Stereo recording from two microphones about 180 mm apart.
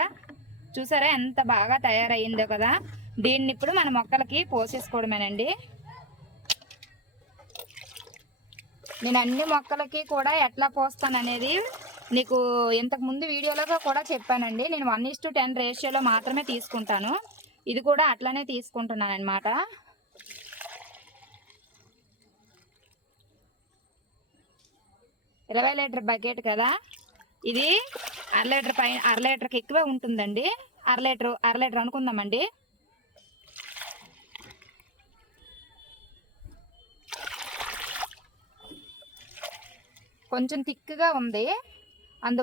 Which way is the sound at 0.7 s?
40° right (ahead or behind).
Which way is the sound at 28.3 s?
40° right (ahead or behind).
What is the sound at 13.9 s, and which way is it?
A woman's voice, 20° right (ahead or behind).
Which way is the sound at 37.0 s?
5° right (ahead or behind).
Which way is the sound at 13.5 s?
10° right (ahead or behind).